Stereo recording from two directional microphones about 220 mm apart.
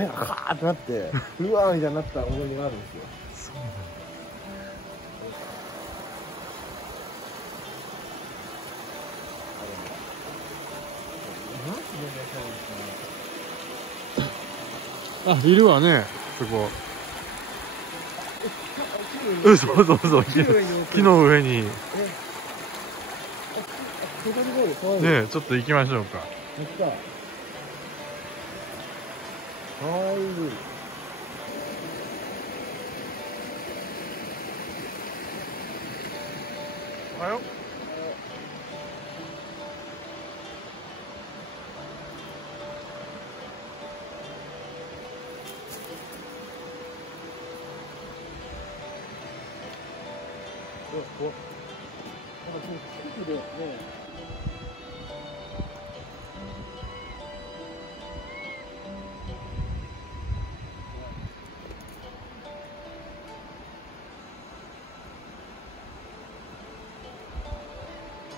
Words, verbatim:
カーってなってうわーみたいになった思い出があるんですよ。そうなんだ。あ、いるわね、そこ。うそうそうそう、木の上に。ねえ、ちょっと行きましょうか。かわいい。おはよう。お、なんかその近くでね。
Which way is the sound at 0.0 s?
10° left (ahead or behind).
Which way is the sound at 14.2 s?
20° right (ahead or behind).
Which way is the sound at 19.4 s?
5° right (ahead or behind).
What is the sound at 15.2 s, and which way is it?
Speech, 25° right (ahead or behind).